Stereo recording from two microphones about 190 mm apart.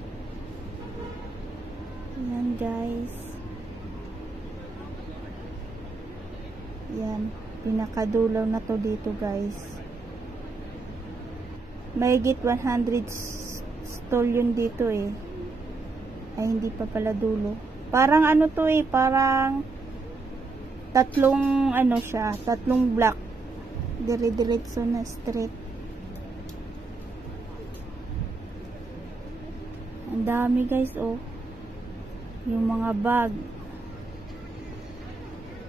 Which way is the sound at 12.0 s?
15° right (ahead or behind).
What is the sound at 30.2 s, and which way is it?
Speech, 10° right (ahead or behind).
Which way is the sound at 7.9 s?
15° right (ahead or behind).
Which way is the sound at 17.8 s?
15° right (ahead or behind).